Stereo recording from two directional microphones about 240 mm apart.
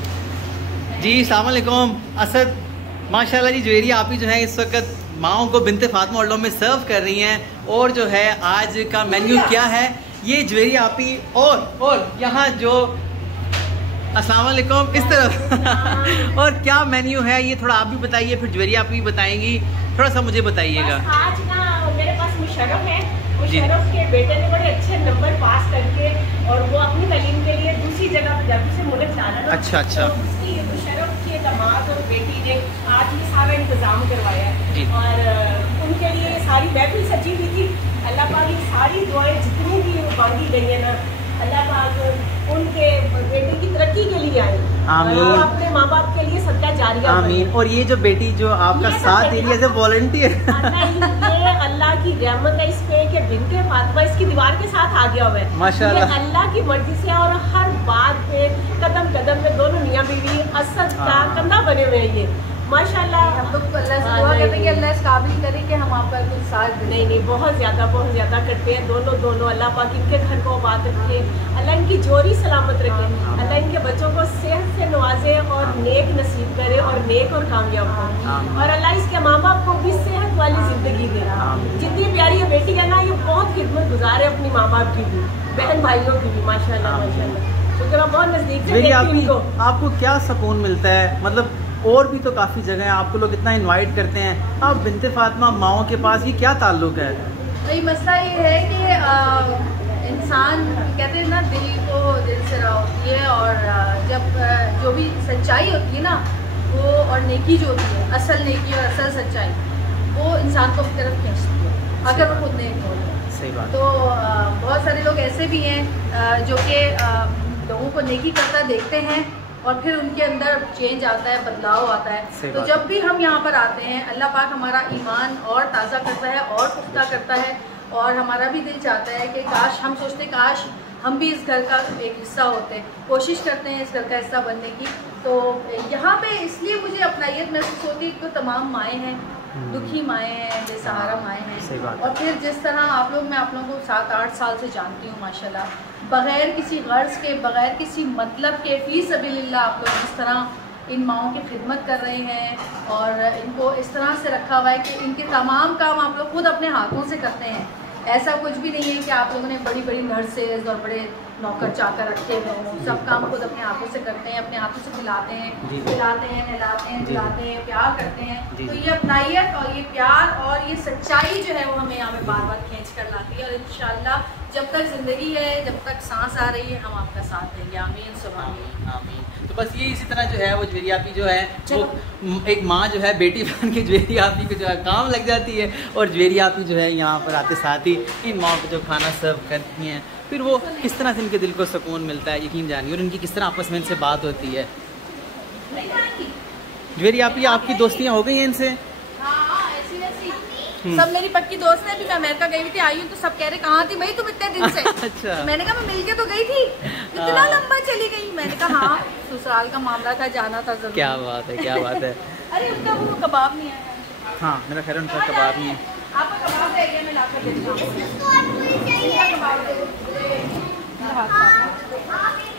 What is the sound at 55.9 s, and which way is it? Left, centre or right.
A woman's voice, left.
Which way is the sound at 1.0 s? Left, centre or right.
Centre.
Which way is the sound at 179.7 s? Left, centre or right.
Centre.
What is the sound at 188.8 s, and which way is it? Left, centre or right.
A man's voice, centre.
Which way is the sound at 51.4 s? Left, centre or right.
Centre.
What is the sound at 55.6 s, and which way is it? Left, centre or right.
Speech, centre.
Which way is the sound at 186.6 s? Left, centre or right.
Centre.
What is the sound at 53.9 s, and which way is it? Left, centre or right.
A woman's voice, left.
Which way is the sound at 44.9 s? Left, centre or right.
Centre.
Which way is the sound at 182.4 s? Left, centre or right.
Centre.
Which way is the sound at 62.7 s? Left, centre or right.
Centre.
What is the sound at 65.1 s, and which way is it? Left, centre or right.
A woman's voice, centre.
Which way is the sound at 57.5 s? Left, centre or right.
Centre.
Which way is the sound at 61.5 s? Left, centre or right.
Centre.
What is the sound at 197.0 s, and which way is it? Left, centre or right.
A man's voice, centre.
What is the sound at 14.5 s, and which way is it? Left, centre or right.
A man's voice, centre.